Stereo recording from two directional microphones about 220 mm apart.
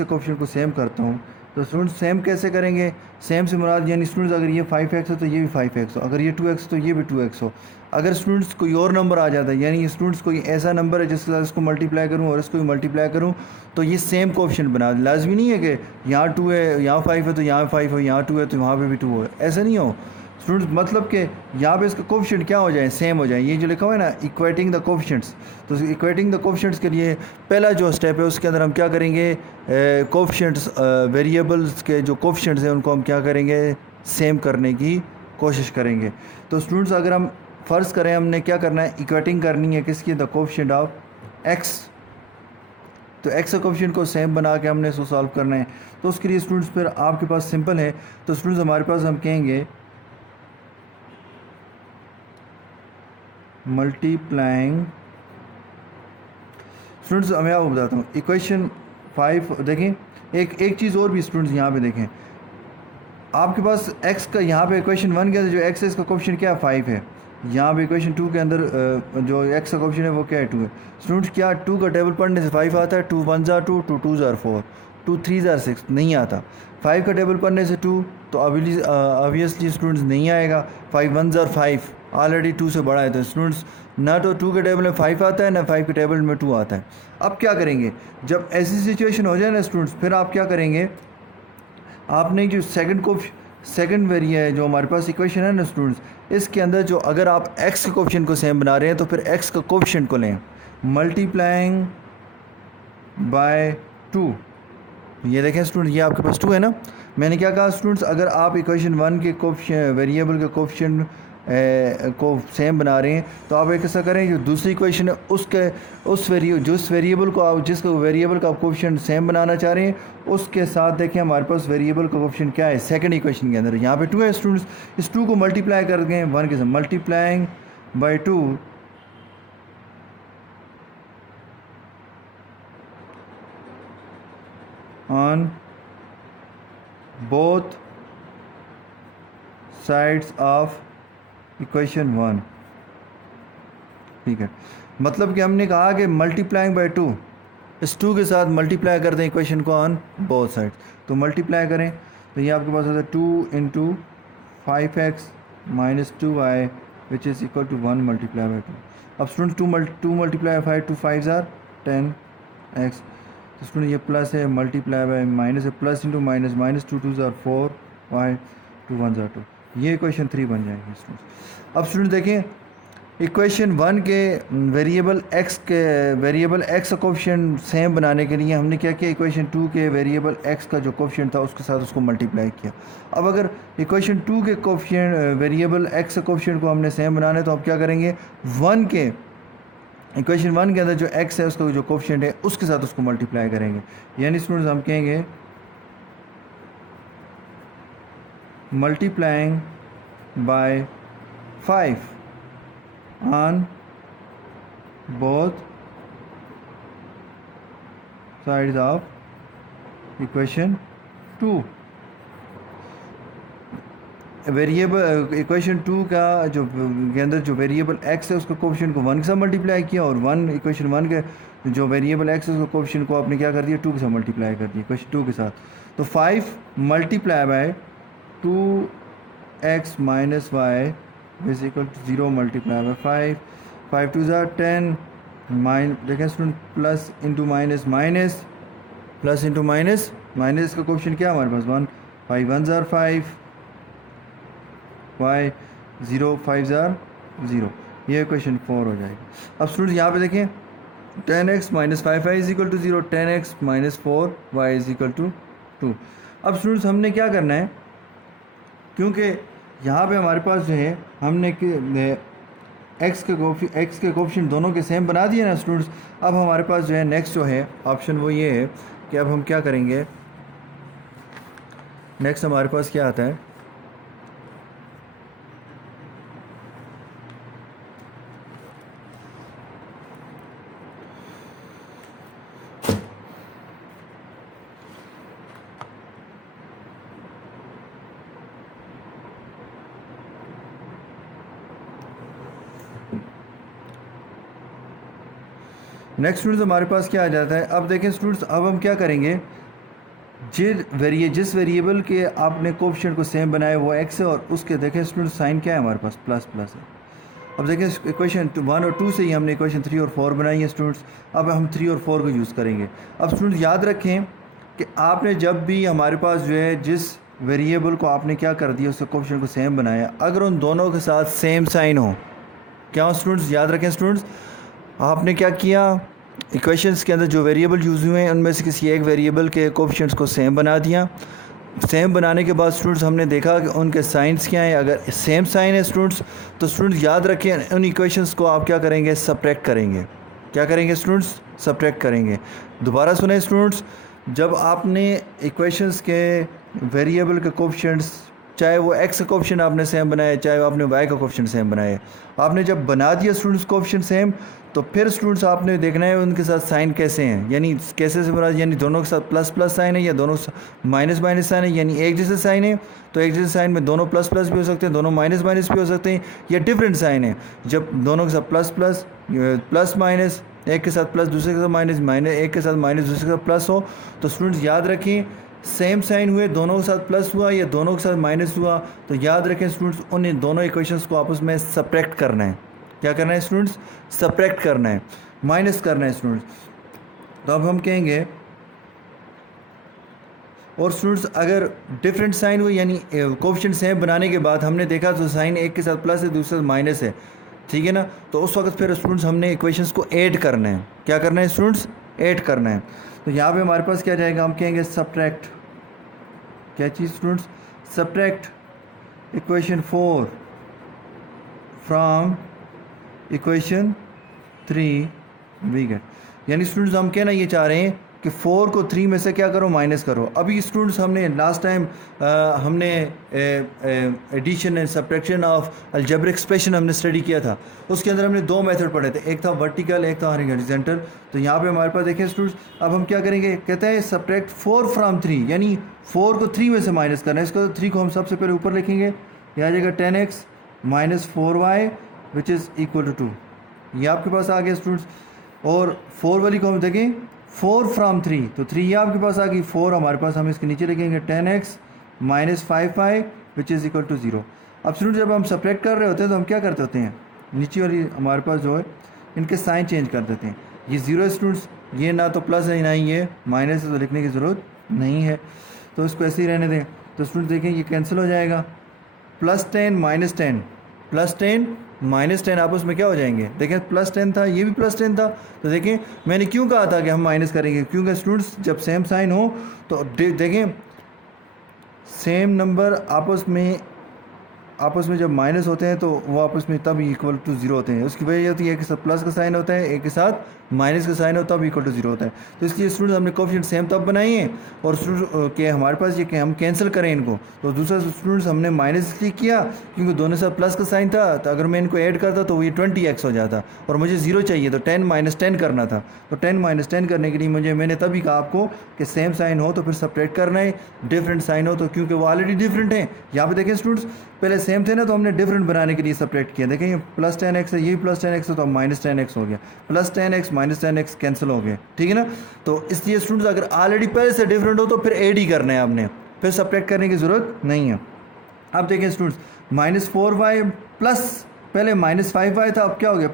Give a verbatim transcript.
Coefficient को same करता हूँ तो स्टूडेंट सेम कैसे करेंगे, सेम से मुराद यानी स्टूडेंट्स अगर ये फाइव एक्स हो तो ये भी फाइव एक्स हो, अगर ये टू एक्स तो ये भी टू एक्स हो। अगर स्टूडेंट्स कोई और नंबर आ जाता है यानी स्टूडेंट्स कोई ऐसा नंबर है जिसके साथ इसको मल्टीप्लाई करूँ और इसको भी मल्टीप्लाई करूँ तो ये सेम कोएफिशिएंट बना दे। लाजमी नहीं है कि यहाँ टू है यहाँ फाइव है तो यहाँ फाइव हो, यहाँ टू है तो वहाँ पर भी टू हो, ऐसा नहीं हो स्टूडेंट्स। मतलब कि यहाँ पे इसका कोएफिशिएंट क्या हो जाए, सेम हो जाए। ये जो लिखा हुआ है ना इक्वेटिंग द कोएफिशिएंट्स, तो इक्वेटिंग द कोएफिशिएंट्स के लिए पहला जो स्टेप है उसके अंदर हम क्या करेंगे, कोएफिशिएंट्स वेरिएबल्स के जो कोएफिशिएंट्स हैं उनको हम क्या करेंगे, सेम करने की कोशिश करेंगे। तो स्टूडेंट्स अगर हम फ़र्ज़ करें हमने क्या करना है, इक्वेटिंग करनी है किसकी, द कोएफिशिएंट ऑफ एक्स, तो एक्स कोएफिशिएंट को सेम बना के हमने इसको सॉल्व करना है। तो उसके लिए स्टूडेंट्स फिर आपके पास सिंपल है, तो स्टूडेंट्स हमारे पास हम कहेंगे मल्टीप्लाइंग, स्टूडेंट्स मैं आपको बताता हूँ इक्वेशन फाइव देखें, एक एक चीज़ और भी स्टूडेंट्स यहाँ पे देखें, आपके पास x का यहाँ पे इक्वेशन वन के अंदर जो x है इसका कोएफिशिएंट क्या है, फाइव है। यहाँ पे इक्वेशन टू के अंदर जो x का कोएफिशिएंट है वो क्या है, टू है। स्टूडेंट्स क्या टू का टेबल पढ़ने से फाइव आता है, to one tsar to, to to tsar four, to three tsar six, नहीं आता। फाइव का टेबल पढ़ने से टू तो ऑब्वियसली स्टूडेंट्स नहीं आएगा, फाइव वन ज़ार फाइव ऑलरेडी टू से बड़ा है, तो स्टूडेंट्स ना तो टू के टेबल में फाइव आता है ना फाइव के टेबल में टू आता है। अब क्या करेंगे, जब ऐसी सिचुएशन हो जाए ना स्टूडेंट्स, फिर आप क्या करेंगे, आपने जो सेकंड को सेकंड वेरिएबल है जो हमारे पास इक्वेशन है ना स्टूडेंट्स, इसके अंदर जो अगर आप x के कोएफिशिएंट को सेम बना रहे हैं तो फिर x का कोएफिशिएंट को लें मल्टीप्लाइंग बाय टू। ये देखें स्टूडेंट, ये आपके पास टू है ना, मैंने क्या कहा स्टूडेंट्स, अगर आप इक्वेशन वन के कोएफिशिएंट वेरिएबल के कोएफिशिएंट को सेम बना रहे हैं तो आप एक ऐसा करें जो दूसरी इक्वेशन है उसके उस वेरिएबल जिस वेरिएबल को आप जिस वेरिएबल का आप कोएफिशिएंट सेम बनाना चाह रहे हैं उसके साथ देखें हमारे पास वेरिएबल का कोएफिशिएंट क्या है, सेकंड इक्वेशन के अंदर यहाँ पे टू है स्टूडेंट्स, इस टू को मल्टीप्लाई कर दें वन के साथ, multiplying by two on both sides of equation one. ठीक है, मतलब कि हमने कहा कि मल्टीप्लाइंग बाय टू, इस टू के साथ मल्टीप्लाई कर दें इक्वेशन को ऑन बोथ साइड, तो मल्टीप्लाई करें तो ये आपके पास होता है two into five x minus two Y which is equal to one multiply by two. अब student to multi to multiply five to five tsar ten x, तो स्टूडेंट ये प्लस है मल्टीप्लाई बाय माइनस है, plus into minus minus two to tsar four Y to one tsar to, ये equation three बन जाएगी student. अब student देखें equation one के वेरिएबल एक्स के वेरिएबल एक्स का कोएफिशिएंट सेम बनाने के लिए हमने क्या किया, इक्वेशन टू के वेरिएबल एक्स का जो कोएफिशिएंट था उसके साथ उसको मल्टीप्लाई किया। अब अगर इक्वेशन टू के कोएफिशिएंट वेरिएबल एक्स का कोएफिशिएंट को हमने सेम बनाना है तो अब क्या करेंगे, वन के इक्वेशन वन के अंदर जो एक्स है उसका जो कोएफिशिएंट है उसके साथ उसको मल्टीप्लाई करेंगे, यानी स्टूडेंट्स हम कहेंगे multiplying by five on both sides of equation two. Variable equation two का जो के अंदर जो वेरिएबल एक्स है उसका कोएफिशिएंट को वन के साथ मल्टीप्लाई किया और वन इक्वेशन वन के जो वेरिएबल एक्स है उसका कोएफिशिएंट को आपने क्या कर दिया, टू के साथ मल्टीप्लाई कर दिया इक्वेशन टू के साथ। तो five multiply by two x minus Y is equal to zero multiply by five, five to tsar ten mine देखें student plus into minus minus plus into minus minus का coefficient क्या हमारे पास one, five one ज़ार five Y zero five ज़ार zero, ये equation four हो जाएगी। अब student यहाँ पे देखें ten x minus five Y is equal to zero, ten x minus four Y is equal to to. अब स्टूडेंट्स हमने क्या करना है, क्योंकि यहाँ पे हमारे पास जो है हमने एक्स के एक्स के कोएफिशिएंट दोनों के सेम बना दिए ना स्टूडेंट्स। अब हमारे पास जो है नेक्स्ट जो है ऑप्शन वो ये है कि अब हम क्या करेंगे, नेक्स्ट हमारे पास क्या आता है, नेक्स्ट स्टूडेंट्स हमारे पास क्या आ जाता है, अब देखें स्टूडेंट्स, अब हम क्या करेंगे, जिस वेरिए जिस वेरिएबल के आपने कोएफिशिएंट को सेम बनाया वो एक्स है, और उसके देखें स्टूडेंट्स साइन क्या है हमारे पास, प्लस प्लस है। अब देखें इक्वेशन वन और टू से ही हमने इक्वेशन थ्री और फोर बनाई है स्टूडेंट्स। अब हम थ्री और फोर को यूज़ करेंगे। अब स्टूडेंट्स याद रखें कि आपने जब भी हमारे पास जो है जिस वेरिएबल को आपने क्या कर दिया उसके कोएफिशिएंट को सेम बनाया, अगर उन दोनों के साथ सेम साइन हो, क्या हो स्टूडेंट्स, याद रखें स्टूडेंट्स, आपने क्या किया, इक्वेशंस के अंदर जो वेरिएबल यूज़ हुए हैं उनमें से किसी एक वेरिएबल के कोएफिशिएंट्स को सेम बना दिया। सेम बनाने के बाद स्टूडेंट्स हमने देखा कि उनके साइंस क्या हैं, अगर सेम साइन है स्टूडेंट्स तो स्टूडेंट्स याद रखें उन इक्वेशंस को आप क्या करेंगे, सब्ट्रैक्ट करेंगे। क्या करेंगे स्टूडेंट्स, सब्ट्रैक्ट करेंगे। दोबारा सुने स्टूडेंट्स, जब आपने इक्वेशंस के वेरिएबल के कोएफिशिएंट्स, चाहे वो एक्स का कोएफिशिएंट आपने सेम बनाया, चाहे आपने वाई का कोएफिशिएंट सेम बनाया, आपने जब बना दिया स्टूडेंट्स कोएफिशिएंट सेम, तो फिर स्टूडेंट्स आपने देखना है उनके साथ साइन कैसे हैं, यानी कैसे से बना, यानी दोनों के साथ प्लस प्लस साइन है या दोनों माइनस माइनस साइन है, यानी एक जैसे साइन है तो एक जैसे साइन में दोनों प्लस प्लस भी हो सकते हैं, दोनों माइनस माइनस भी हो सकते हैं, या डिफरेंट साइन है जब दोनों के साथ प्लस प्लस प्लस माइनस, एक के साथ प्लस दूसरे के साथ माइनस, माइनस एक के साथ माइनस दूसरे के साथ प्लस हो। तो स्टूडेंट्स याद रखें सेम साइन हुए, दोनों के साथ प्लस हुआ या दोनों के साथ माइनस हुआ, तो याद रखें स्टूडेंट्स उन दोनों इक्वेशंस को आपस में सब्ट्रैक्ट करना है। क्या करना है स्टूडेंट्स, सब्ट्रैक्ट करना है, माइनस करना है स्टूडेंट्स। तो अब हम कहेंगे, और स्टूडेंट्स अगर डिफरेंट साइन हुए यानी कोएफिशिएंट सेम बनाने के बाद हमने देखा तो साइन एक के साथ प्लस है दूसरे से माइनस है, ठीक है ना, तो उस वक्त फिर स्टूडेंट्स हमने इक्वेशंस को ऐड करना है। क्या करना है स्टूडेंट्स, ऐड करना है। तो यहाँ पे हमारे पास क्या जाएगा, हम कहेंगे सब्ट्रैक्ट, क्या चीज़ students, subtract equation four from equation three we get, यानी स्टूडेंट्स हम कहना ये चाह रहे हैं कि फोर को थ्री में से क्या करो, माइनस करो। अभी स्टूडेंट्स हमने लास्ट टाइम हमने addition and subtraction of algebraic expression हमने स्टडी किया था, उसके अंदर हमने दो मेथड पढ़े थे, एक था वर्टिकल, एक था हॉरिजॉन्टल। तो यहाँ पे हमारे पास देखें स्टूडेंट्स, अब हम क्या करेंगे, कहते हैं सब्ट्रैक्ट फोर फ्राम थ्री, यानी फोर को थ्री में से माइनस करना है। इसको थ्री को हम सबसे पहले ऊपर लिखेंगे, यह आ जाएगा ten x minus four Y which is equal to to, ये आपके पास आ गया स्टूडेंट्स। और फोर वाली को हम देखें फोर फ्राम थ्री, तो थ्री ये आपके पास आ गई, फोर हमारे पास, हम इसके नीचे लिखेंगे ten x minus five Y which is equal to zero. अब स्टूडेंट जब हम सब्ट्रैक्ट कर रहे होते हैं तो हम क्या करते होते हैं, नीचे वाली हमारे पास जो है इनके साइन चेंज कर देते हैं। ये ज़ीरो स्टूडेंट्स, ये ना तो प्लस है ना ही ये माइनस है, तो लिखने की ज़रूरत नहीं है, तो इसको ऐसे ही रहने दें। तो स्टूडेंट देखें ये कैंसिल हो जाएगा, plus ten minus ten, plus ten minus ten आपस में क्या हो जाएंगे, देखें प्लस टेन था, ये भी प्लस टेन था, तो देखें मैंने क्यों कहा था कि हम माइनस करेंगे, क्योंकि स्टूडेंट्स जब सेम साइन हो तो देखें सेम नंबर आपस में आपस में जब माइनस होते हैं तो वो आपस में तब इक्वल टू ज़ीरो होते हैं। उसकी वजह होती है एक के साथ प्लस का साइन होता है, एक के साथ माइनस का साइन होता है, तब इक्वल टू ज़ीरो होता है। तो इसलिए स्टूडेंट्स हमने कोएफिशिएंट सेम तब बनाए हैं, और स्टूडेंट के हमारे पास ये कि हम कैंसिल करें इनको, तो दूसरा स्टूडेंट्स हमने माइनस इसलिए किया क्योंकि दोनों साथ प्लस का साइन था, तो अगर मैं इनको ऐड करता तो ये ट्वेंटी एक्स हो जाता, और मुझे ज़ीरो चाहिए तो टेन माइनस टेन करना था। तो टेन माइनस टेन करने के लिए मुझे मैंने तभी कहा आपको कि सेम साइन हो तो फिर सब्ट्रैक्ट करना है, डिफरेंट साइन हो तो क्योंकि वो ऑलरेडी डिफरेंट हैं। यहाँ पे देखें स्टूडेंट्स पहले सेम थे ना, तो हमने डिफरेंट बनाने के लिए सब्ट्रैक्ट किया। देखें ये प्लस टेन एक्स है, ये प्लस टेन एक्स है, तो माइनस टेन एक्स हो गया, plus ten x minus ten x cancel हो गया, ठीक है ना। तो इसलिए स्टूडेंट्स अगर ऑलरेडी पहले से डिफरेंट हो तो फिर ऐड ही करना है आपने, फिर सब्ट्रैक्ट करने की ज़रूरत नहीं है। अब देखें students minus four Y plus, पहले माइनस फाइव वाई था, अब क्या हो गया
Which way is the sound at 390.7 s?
45° right (ahead or behind).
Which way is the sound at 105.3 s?
45° right (ahead or behind).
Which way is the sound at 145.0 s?
45° right (ahead or behind).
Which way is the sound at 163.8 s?
45° right (ahead or behind).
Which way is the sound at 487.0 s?
45° right (ahead or behind).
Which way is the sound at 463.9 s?
45° right (ahead or behind).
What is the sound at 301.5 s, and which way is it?
Speech, 45° right (ahead or behind).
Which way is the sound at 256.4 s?
45° right (ahead or behind).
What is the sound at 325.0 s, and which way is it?
Speech, 45° right (ahead or behind).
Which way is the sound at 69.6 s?
40° right (ahead or behind).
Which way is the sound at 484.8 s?
45° right (ahead or behind).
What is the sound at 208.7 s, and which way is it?
Speech, 40° right (ahead or behind).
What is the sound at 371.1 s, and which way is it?
A man's voice, 45° right (ahead or behind).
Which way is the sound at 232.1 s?
45° right (ahead or behind).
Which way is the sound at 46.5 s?
40° right (ahead or behind).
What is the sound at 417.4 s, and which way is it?
A man's voice, 45° right (ahead or behind).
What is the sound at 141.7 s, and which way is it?
Speech, 40° right (ahead or behind).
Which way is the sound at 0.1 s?
45° right (ahead or behind).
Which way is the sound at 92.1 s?
40° right (ahead or behind).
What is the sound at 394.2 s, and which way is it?
A man's voice, 45° right (ahead or behind).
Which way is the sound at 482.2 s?
45° right (ahead or behind).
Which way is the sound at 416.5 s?
45° right (ahead or behind).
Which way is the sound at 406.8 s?
45° right (ahead or behind).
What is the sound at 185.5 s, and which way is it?
Speech, 40° right (ahead or behind).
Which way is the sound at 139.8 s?
40° right (ahead or behind).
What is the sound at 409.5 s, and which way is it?
A man's voice, 45° right (ahead or behind).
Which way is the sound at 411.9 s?
45° right (ahead or behind).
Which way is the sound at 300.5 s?
45° right (ahead or behind).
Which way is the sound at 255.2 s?
45° right (ahead or behind).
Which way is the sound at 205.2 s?
40° right (ahead or behind).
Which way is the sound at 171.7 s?
45° right (ahead or behind).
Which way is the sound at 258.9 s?
45° right (ahead or behind).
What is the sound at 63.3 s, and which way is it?
A man's voice, 40° right (ahead or behind).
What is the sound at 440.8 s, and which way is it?
A man's voice, 40° right (ahead or behind).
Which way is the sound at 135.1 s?
40° right (ahead or behind).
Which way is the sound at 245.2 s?
45° right (ahead or behind).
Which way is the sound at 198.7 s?
45° right (ahead or behind).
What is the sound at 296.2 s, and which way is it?
A man's voice, 45° right (ahead or behind).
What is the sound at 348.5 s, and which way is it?
A man's voice, 45° right (ahead or behind).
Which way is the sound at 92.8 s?
40° right (ahead or behind).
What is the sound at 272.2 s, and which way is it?
A man's voice, 50° right (ahead or behind).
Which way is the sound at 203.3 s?
40° right (ahead or behind).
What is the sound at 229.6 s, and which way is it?
Speech, 45° right (ahead or behind).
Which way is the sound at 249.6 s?
45° right (ahead or behind).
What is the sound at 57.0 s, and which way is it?
A man's voice, 45° right (ahead or behind).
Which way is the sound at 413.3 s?
45° right (ahead or behind).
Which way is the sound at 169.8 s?
40° right (ahead or behind).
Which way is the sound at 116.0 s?
40° right (ahead or behind).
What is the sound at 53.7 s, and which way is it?
A man's voice, 40° right (ahead or behind).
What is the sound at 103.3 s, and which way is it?
A man's voice, 45° right (ahead or behind).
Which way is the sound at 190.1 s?
40° right (ahead or behind).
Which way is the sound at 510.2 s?
45° right (ahead or behind).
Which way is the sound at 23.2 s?
45° right (ahead or behind).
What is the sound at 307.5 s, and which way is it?
Speech, 45° right (ahead or behind).